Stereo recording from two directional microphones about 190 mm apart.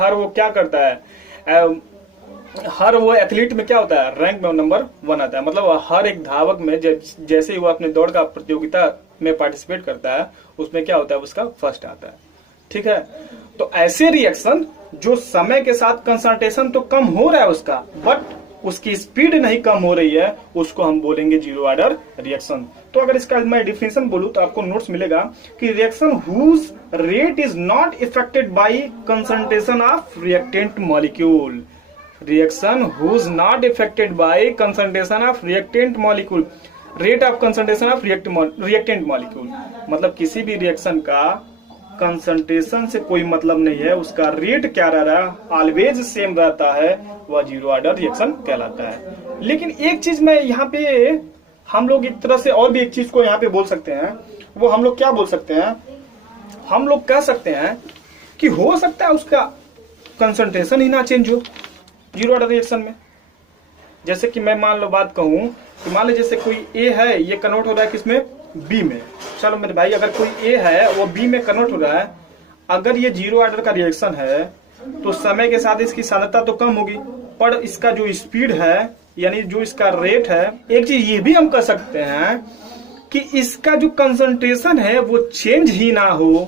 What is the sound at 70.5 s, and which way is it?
Speech, 60° right (ahead or behind).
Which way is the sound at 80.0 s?
60° right (ahead or behind).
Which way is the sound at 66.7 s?
60° right (ahead or behind).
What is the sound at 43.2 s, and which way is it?
A man's voice, 55° right (ahead or behind).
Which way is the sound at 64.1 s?
45° right (ahead or behind).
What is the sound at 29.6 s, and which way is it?
Speech, 55° right (ahead or behind).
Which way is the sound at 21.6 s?
45° right (ahead or behind).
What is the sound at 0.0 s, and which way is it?
A man's voice, 50° right (ahead or behind).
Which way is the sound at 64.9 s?
45° right (ahead or behind).